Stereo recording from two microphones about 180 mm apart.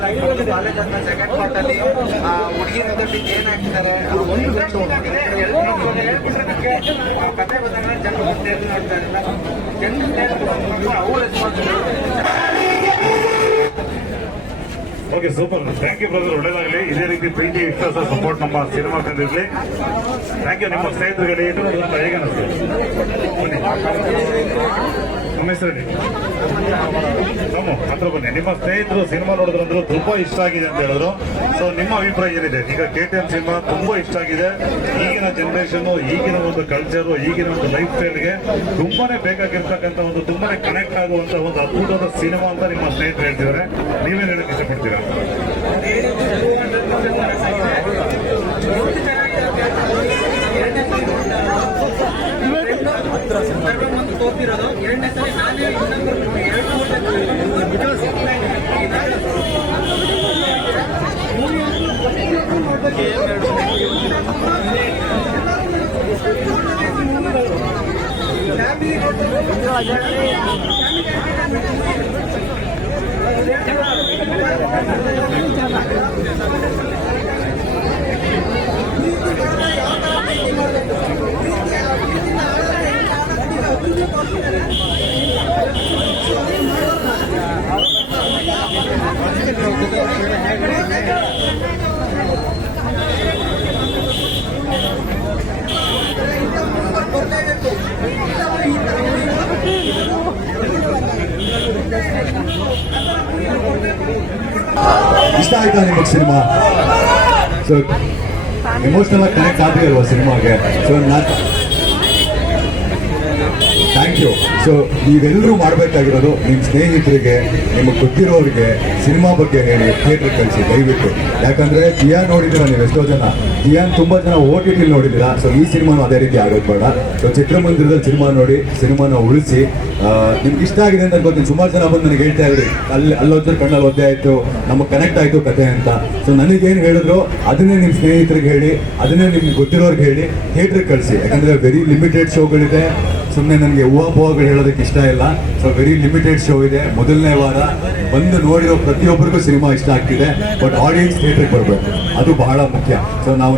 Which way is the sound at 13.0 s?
55° right (ahead or behind).